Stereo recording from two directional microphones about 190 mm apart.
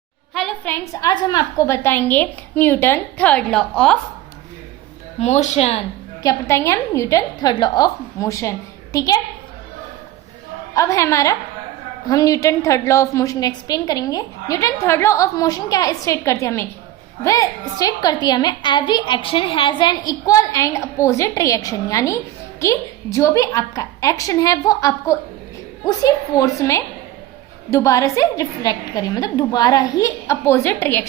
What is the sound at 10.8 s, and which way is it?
A woman's voice, 15° left (ahead or behind).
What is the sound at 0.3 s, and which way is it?
A woman's voice, 5° left (ahead or behind).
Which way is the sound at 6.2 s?
15° left (ahead or behind).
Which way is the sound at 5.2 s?
35° left (ahead or behind).